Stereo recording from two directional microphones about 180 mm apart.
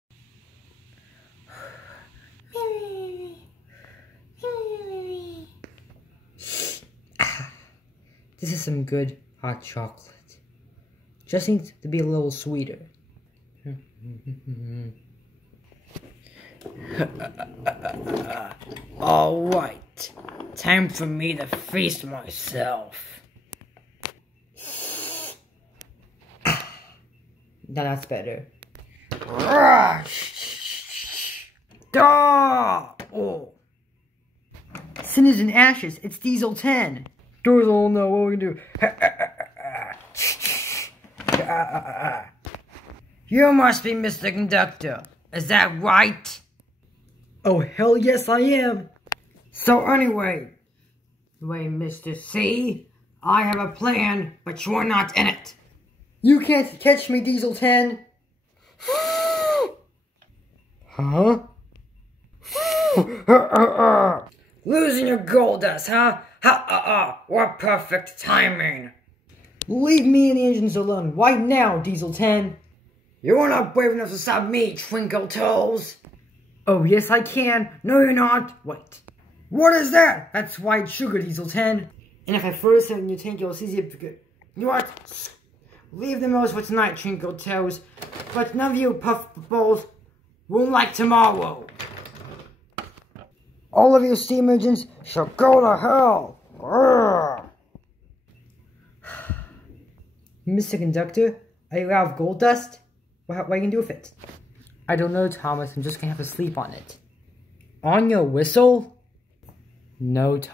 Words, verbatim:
This is some good hot chocolate. Just needs to be a little sweeter. Alright, time for me to feast myself. Now that's better. Oh. Cinders and ashes, it's Diesel ten. Doors all know what we're gonna do. You must be Mister Conductor. Is that right? Oh, hell yes I am. So anyway, wait, Mister C, I have a plan, but you're not in it. You can't catch me, Diesel ten. Huh? Losing your gold dust, huh? Ha uh uh, what perfect timing. Leave me and the engines alone right now, Diesel ten. You're not brave enough to stop me, Twinkle Toes. Oh, yes I can. No, you're not. Wait. What is that? That's white sugar, Diesel ten. And if I first it in your tank, you'll see it. You know what? Leave the most for tonight, Twinkle Toes. But none of you puff balls won't like tomorrow. All of you steam engines shall go to hell. Urgh. Mister Conductor, are you out of gold dust? What, what are you gonna do with it? I don't know, Thomas. I'm just gonna have to sleep on it. On your whistle? No, Thomas.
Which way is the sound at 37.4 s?
10° left (ahead or behind).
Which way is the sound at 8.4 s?
10° left (ahead or behind).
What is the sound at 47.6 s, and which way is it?
Speech, 15° left (ahead or behind).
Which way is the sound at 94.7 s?
30° left (ahead or behind).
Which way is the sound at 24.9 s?
10° left (ahead or behind).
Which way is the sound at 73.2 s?
5° left (ahead or behind).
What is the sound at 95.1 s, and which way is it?
Speech, 10° left (ahead or behind).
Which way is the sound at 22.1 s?
5° right (ahead or behind).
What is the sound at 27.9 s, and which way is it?
Speech, 10° left (ahead or behind).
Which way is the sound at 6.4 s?
15° left (ahead or behind).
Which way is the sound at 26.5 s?
60° left (ahead or behind).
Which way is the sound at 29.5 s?
10° right (ahead or behind).